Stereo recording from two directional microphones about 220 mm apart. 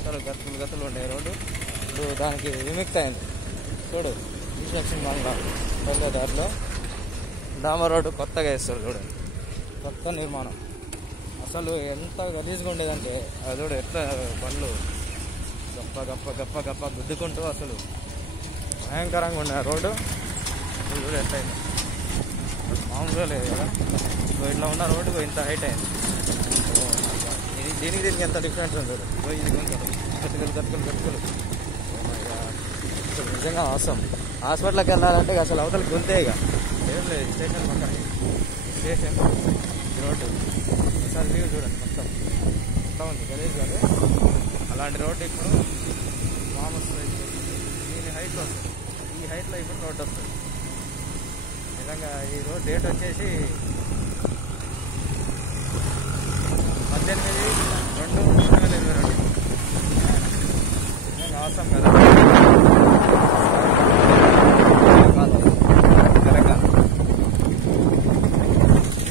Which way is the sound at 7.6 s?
15° left (ahead or behind).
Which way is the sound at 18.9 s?
15° left (ahead or behind).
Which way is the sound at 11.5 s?
20° left (ahead or behind).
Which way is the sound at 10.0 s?
25° left (ahead or behind).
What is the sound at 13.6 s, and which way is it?
Speech, 10° left (ahead or behind).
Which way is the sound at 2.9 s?
20° left (ahead or behind).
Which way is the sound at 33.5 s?
20° left (ahead or behind).